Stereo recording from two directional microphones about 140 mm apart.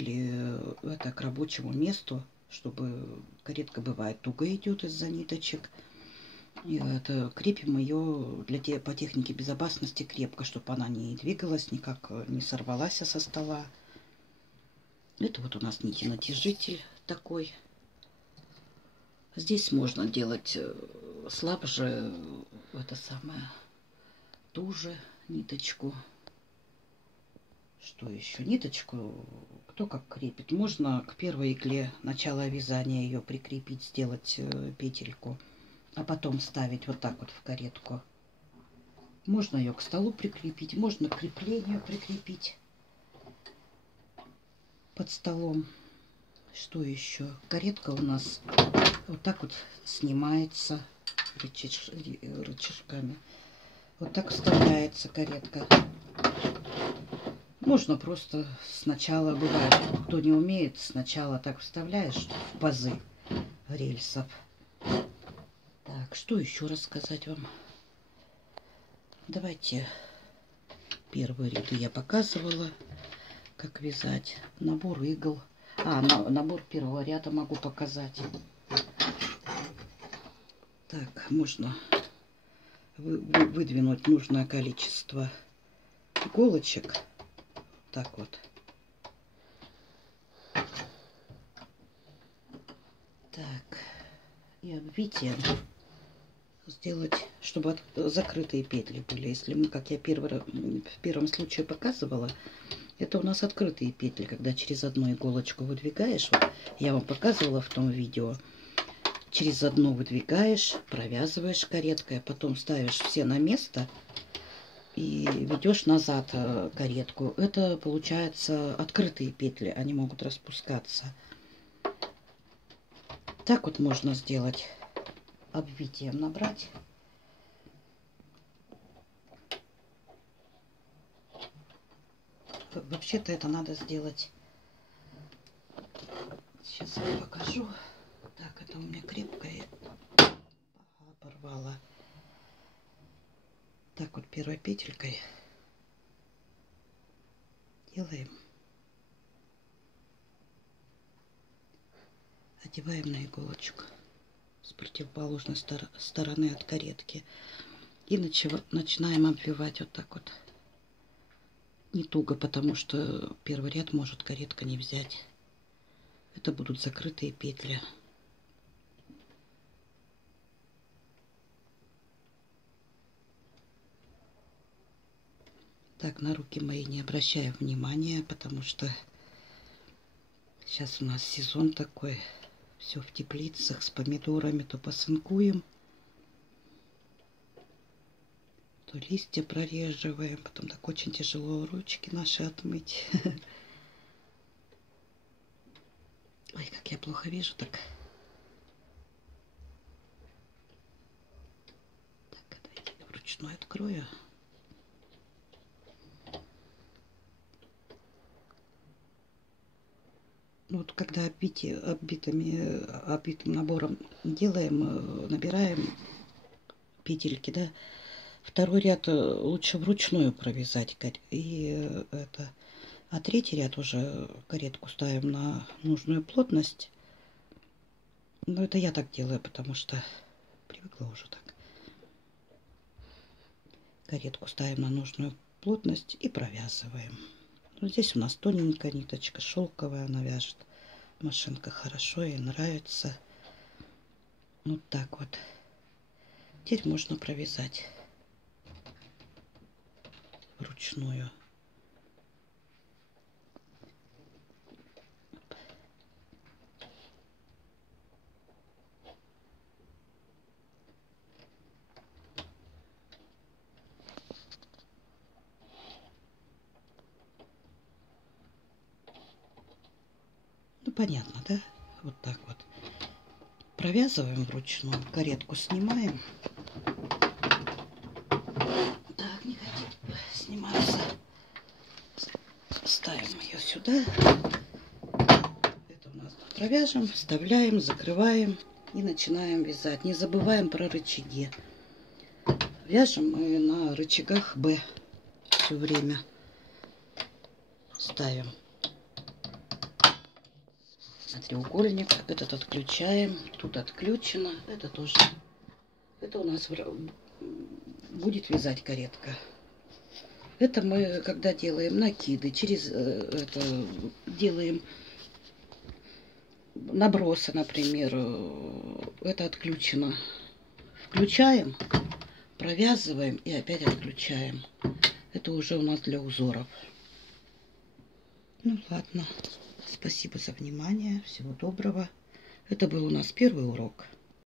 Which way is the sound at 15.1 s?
50° left (ahead or behind).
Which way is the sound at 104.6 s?
50° left (ahead or behind).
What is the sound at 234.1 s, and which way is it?
Speech, 45° left (ahead or behind).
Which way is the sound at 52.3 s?
45° left (ahead or behind).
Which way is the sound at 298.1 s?
25° left (ahead or behind).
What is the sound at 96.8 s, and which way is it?
Speech, 90° left.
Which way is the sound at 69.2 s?
45° left (ahead or behind).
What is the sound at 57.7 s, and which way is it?
Speech, 75° left (ahead or behind).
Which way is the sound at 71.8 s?
40° left (ahead or behind).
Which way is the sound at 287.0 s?
50° left (ahead or behind).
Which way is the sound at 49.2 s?
55° left (ahead or behind).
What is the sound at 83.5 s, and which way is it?
Speech, 50° left (ahead or behind).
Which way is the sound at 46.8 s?
70° left (ahead or behind).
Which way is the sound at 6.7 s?
45° left (ahead or behind).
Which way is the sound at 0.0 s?
45° left (ahead or behind).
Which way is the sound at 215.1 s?
45° left (ahead or behind).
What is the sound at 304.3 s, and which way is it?
Speech, 70° left (ahead or behind).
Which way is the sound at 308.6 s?
75° left (ahead or behind).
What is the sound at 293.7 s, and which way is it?
Speech, 60° left (ahead or behind).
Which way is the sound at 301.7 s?
35° left (ahead or behind).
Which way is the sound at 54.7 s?
40° left (ahead or behind).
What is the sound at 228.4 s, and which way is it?
Speech, 50° left (ahead or behind).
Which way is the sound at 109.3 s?
55° left (ahead or behind).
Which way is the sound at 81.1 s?
60° left (ahead or behind).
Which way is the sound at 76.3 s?
55° left (ahead or behind).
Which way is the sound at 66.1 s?
55° left (ahead or behind).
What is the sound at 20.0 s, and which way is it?
Speech, 35° left (ahead or behind).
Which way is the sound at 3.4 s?
45° left (ahead or behind).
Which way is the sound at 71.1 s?
45° left (ahead or behind).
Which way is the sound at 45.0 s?
60° left (ahead or behind).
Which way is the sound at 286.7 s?
65° left (ahead or behind).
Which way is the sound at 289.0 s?
75° left (ahead or behind).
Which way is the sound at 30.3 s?
45° left (ahead or behind).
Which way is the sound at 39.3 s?
70° left (ahead or behind).